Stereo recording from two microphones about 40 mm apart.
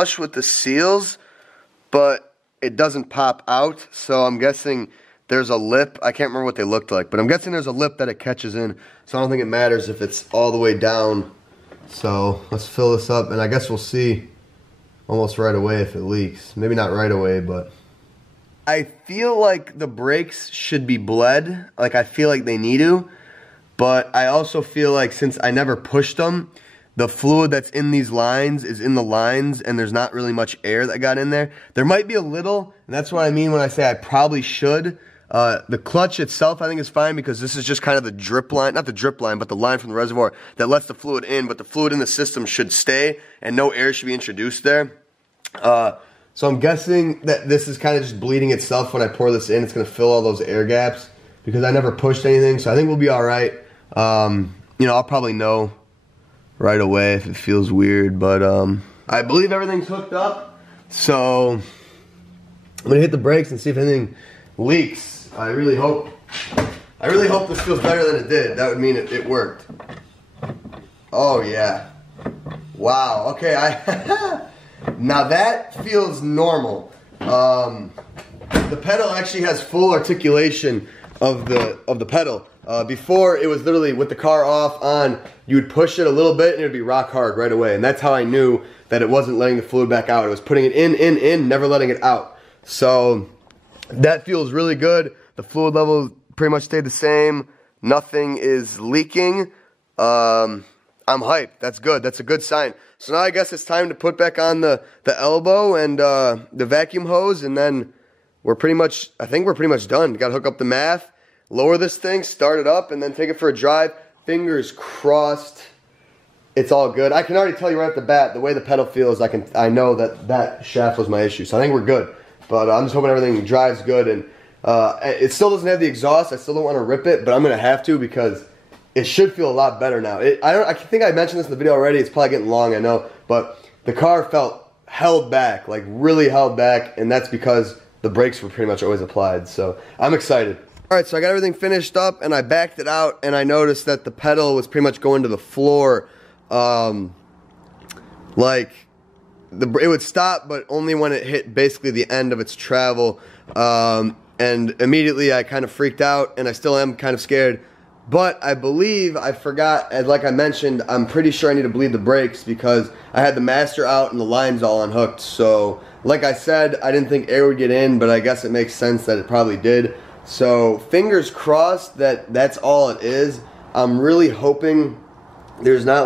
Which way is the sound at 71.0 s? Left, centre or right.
Left.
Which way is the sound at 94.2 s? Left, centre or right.
Left.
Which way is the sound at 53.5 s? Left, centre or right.
Centre.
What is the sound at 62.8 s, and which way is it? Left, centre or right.
Speech, centre.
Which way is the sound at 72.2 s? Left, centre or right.
Centre.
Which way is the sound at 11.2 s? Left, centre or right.
Centre.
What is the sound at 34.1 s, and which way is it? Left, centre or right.
A man's voice, left.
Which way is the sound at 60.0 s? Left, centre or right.
Centre.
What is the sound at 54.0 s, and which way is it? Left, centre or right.
Speech, centre.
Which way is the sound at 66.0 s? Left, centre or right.
Centre.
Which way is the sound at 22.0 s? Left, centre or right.
Left.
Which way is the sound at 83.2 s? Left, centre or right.
Centre.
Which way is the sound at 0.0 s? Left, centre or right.
Left.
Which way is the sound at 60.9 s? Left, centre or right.
Left.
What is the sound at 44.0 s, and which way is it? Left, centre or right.
Speech, left.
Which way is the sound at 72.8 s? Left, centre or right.
Left.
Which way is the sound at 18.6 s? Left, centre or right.
Left.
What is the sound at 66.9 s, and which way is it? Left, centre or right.
A man's voice, centre.